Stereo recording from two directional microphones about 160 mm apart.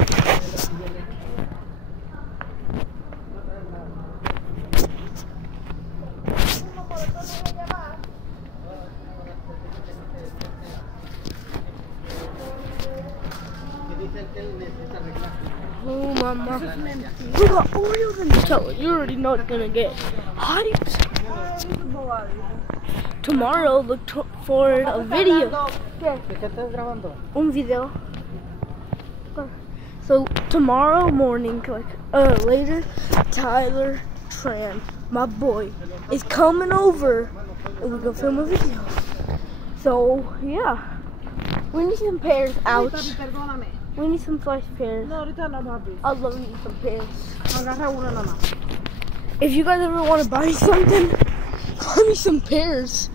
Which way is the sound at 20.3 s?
15° left (ahead or behind).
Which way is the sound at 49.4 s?
5° right (ahead or behind).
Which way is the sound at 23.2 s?
5° left (ahead or behind).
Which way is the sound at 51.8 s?
25° left (ahead or behind).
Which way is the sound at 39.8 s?
10° left (ahead or behind).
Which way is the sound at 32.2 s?
15° right (ahead or behind).